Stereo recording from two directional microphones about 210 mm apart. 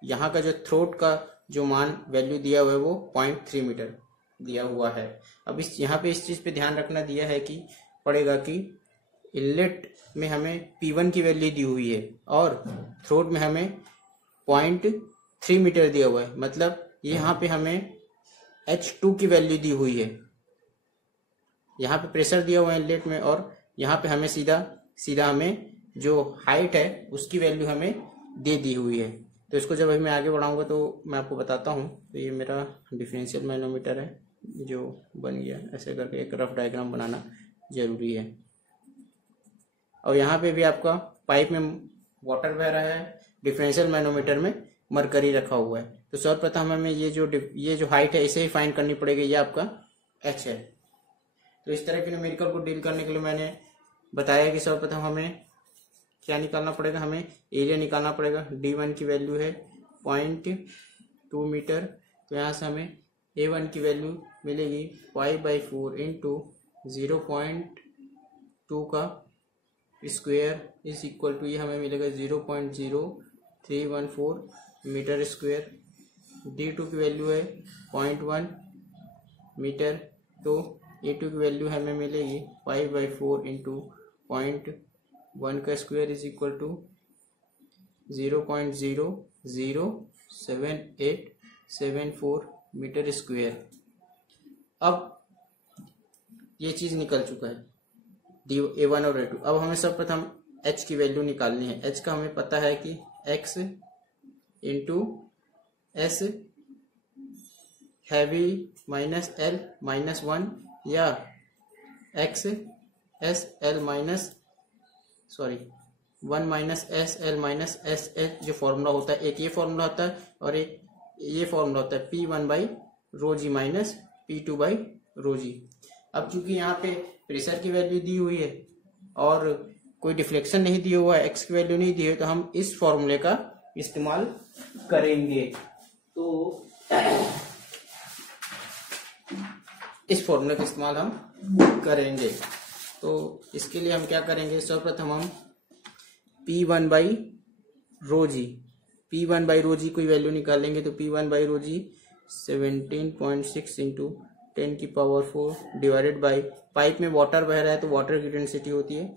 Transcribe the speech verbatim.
यहाँ का जो थ्रोट का जो मान वैल्यू दिया हुआ है वो पॉइंट थ्री मीटर दिया हुआ है। अब इस यहाँ पे इस चीज पे ध्यान रखना दिया है कि पड़ेगा कि इनलेट में हमें पी वन की वैल्यू दी हुई है और थ्रोट में हमें पॉइंट थ्री मीटर दिया हुआ है, मतलब यहाँ पे हमें एच टू की वैल्यू दी हुई है। यहाँ पे प्रेशर दिया हुआ है इनलेट में और यहाँ पे हमें सीधा सीधा हमें जो हाइट है उसकी वैल्यू हमें दे दी हुई है। तो इसको जब अभी मैं आगे बढ़ाऊंगा तो मैं आपको बताता हूँ। तो ये मेरा डिफरेंशियल मैनोमीटर है जो बन गया, ऐसे करके एक रफ डायग्राम बनाना जरूरी है। और यहाँ पे भी आपका पाइप में वाटर बह रहा है, डिफरेंशियल मैनोमीटर में मरकरी रखा हुआ है। तो सर्वप्रथम हमें ये जो ये जो हाइट है इसे ही फाइंड करनी पड़ेगी, ये आपका एच है। तो इस तरह के न्यूमेरिकल को डील करने के लिए मैंने बताया कि सर्वप्रथम हमें क्या निकालना पड़ेगा, हमें एरिया निकालना पड़ेगा। डी वन की वैल्यू है पॉइंट टू मीटर, तो यहाँ से हमें ए वन की वैल्यू मिलेगी five by four into zero point two का स्क्वायर इज इक्वल टू ये हमें मिलेगा zero point zero three one four metre square. D to की वैल्यू है पॉइंट वन मीटर, तो ए टू की वैल्यू हमें मिलेगी five by four into point one का square is equal to zero point zero zero seven eight seven four metre square. अब ये चीज निकल चुका है डी ए वन और ए टू। अब हमें सर्वप्रथम एच की वैल्यू निकालनी है। एच का हमें पता है कि x into S heavy minus L minus one या x S L minus sorry one minus S L minus S H जो फॉर्मूला होता है, एक ये फॉर्मूला होता है और एक ये फॉर्मूला होता है P one by rho ji minus P two by rho जी। अब चूंकि यहाँ पे प्रेशर की वैल्यू दी हुई है और कोई डिफ्लेक्शन नहीं दिया हुआ है, एक्स की वैल्यू नहीं दी है, तो हम इस फॉर्मूले का इस्तेमाल करेंगे। तो इस फॉर्मूले का इस्तेमाल हम करेंगे। तो इसके लिए हम क्या करेंगे, सर्वप्रथम हम P one by rho G P one by rho जी कोई वैल्यू निकालेंगे। तो P one by rho ji seventeen point six into ten की power four divided by, pipe में वाटर बह रहा है तो वाटर की डेंसिटी होती है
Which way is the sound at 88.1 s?
25° right (ahead or behind).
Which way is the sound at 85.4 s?
25° right (ahead or behind).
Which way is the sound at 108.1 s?
20° right (ahead or behind).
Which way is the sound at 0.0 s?
20° right (ahead or behind).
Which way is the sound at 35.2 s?
25° right (ahead or behind).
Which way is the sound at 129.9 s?
30° right (ahead or behind).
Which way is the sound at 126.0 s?
20° right (ahead or behind).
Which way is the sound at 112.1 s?
20° right (ahead or behind).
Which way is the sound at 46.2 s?
20° right (ahead or behind).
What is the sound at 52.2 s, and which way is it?
A man's voice, 20° right (ahead or behind).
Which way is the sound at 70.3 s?
20° right (ahead or behind).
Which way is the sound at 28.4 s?
20° right (ahead or behind).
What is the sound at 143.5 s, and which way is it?
Speech, 30° right (ahead or behind).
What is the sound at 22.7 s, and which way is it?
Speech, 25° right (ahead or behind).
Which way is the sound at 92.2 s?
30° right (ahead or behind).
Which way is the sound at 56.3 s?
20° right (ahead or behind).